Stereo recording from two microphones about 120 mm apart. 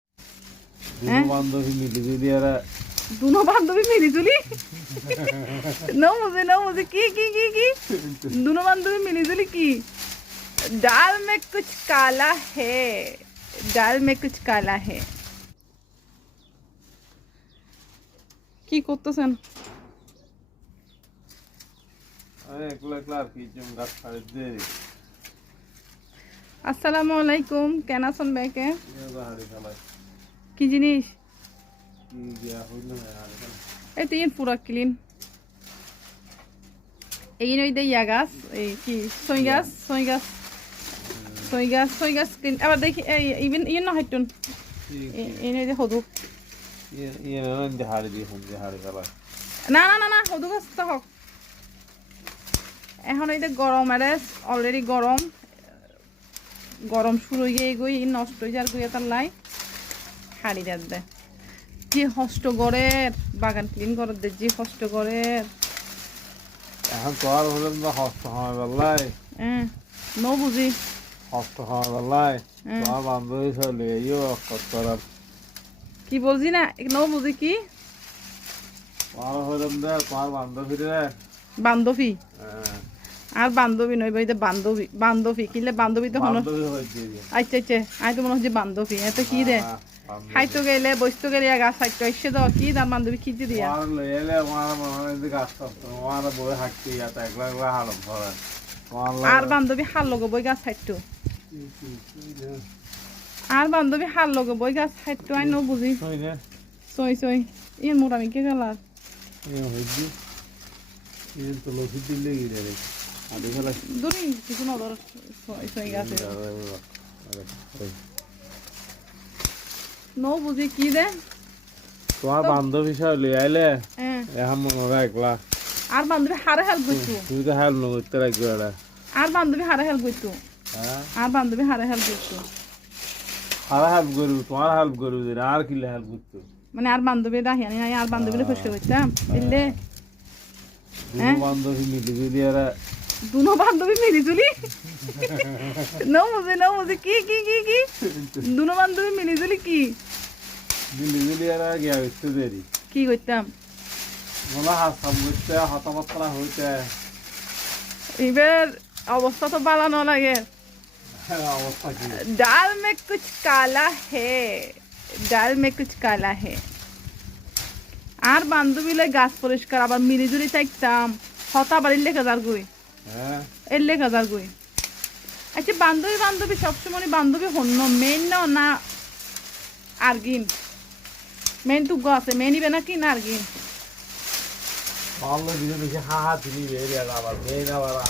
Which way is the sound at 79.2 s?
30° right (ahead or behind).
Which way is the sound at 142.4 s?
30° right (ahead or behind).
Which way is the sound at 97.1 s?
25° right (ahead or behind).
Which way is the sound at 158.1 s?
15° left (ahead or behind).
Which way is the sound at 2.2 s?
30° right (ahead or behind).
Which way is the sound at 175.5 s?
10° left (ahead or behind).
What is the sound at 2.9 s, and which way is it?
Speech, centre (ahead or behind).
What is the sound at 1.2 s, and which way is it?
Speech, 60° right (ahead or behind).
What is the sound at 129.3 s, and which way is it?
Speech, 5° left (ahead or behind).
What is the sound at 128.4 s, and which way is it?
Speech, 35° right (ahead or behind).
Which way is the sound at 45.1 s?
15° right (ahead or behind).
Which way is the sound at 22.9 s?
20° right (ahead or behind).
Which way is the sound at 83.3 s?
Centre (ahead or behind).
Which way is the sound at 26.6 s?
10° left (ahead or behind).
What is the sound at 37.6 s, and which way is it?
A woman's voice, 15° left (ahead or behind).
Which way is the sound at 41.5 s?
25° left (ahead or behind).